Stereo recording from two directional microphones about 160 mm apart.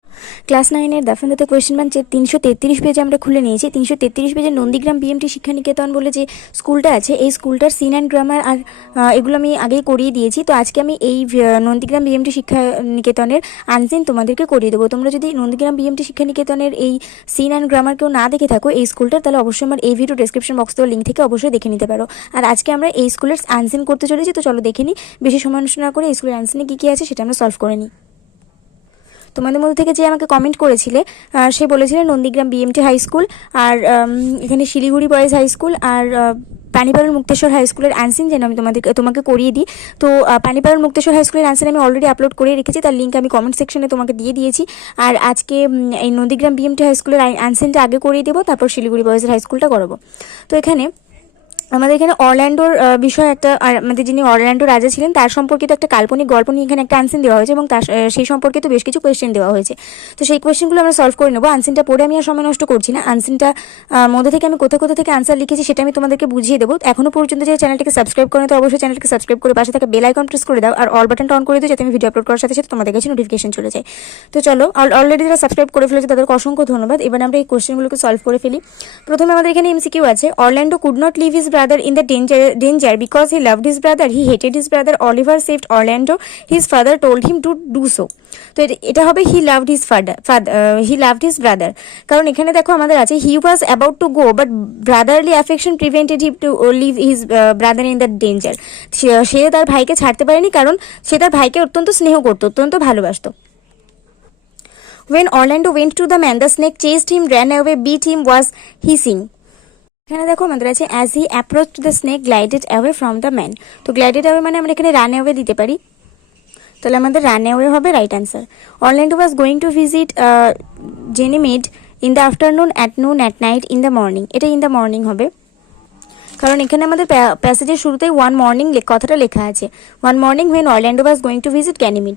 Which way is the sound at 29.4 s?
35° left (ahead or behind).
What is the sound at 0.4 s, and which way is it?
A woman's voice, 35° left (ahead or behind).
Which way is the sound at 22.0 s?
40° left (ahead or behind).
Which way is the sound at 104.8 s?
30° left (ahead or behind).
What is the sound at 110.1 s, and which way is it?
A woman's voice, 35° left (ahead or behind).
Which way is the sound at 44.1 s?
45° left (ahead or behind).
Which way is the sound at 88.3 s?
35° left (ahead or behind).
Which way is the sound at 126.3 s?
35° left (ahead or behind).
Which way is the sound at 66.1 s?
45° left (ahead or behind).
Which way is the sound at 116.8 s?
35° left (ahead or behind).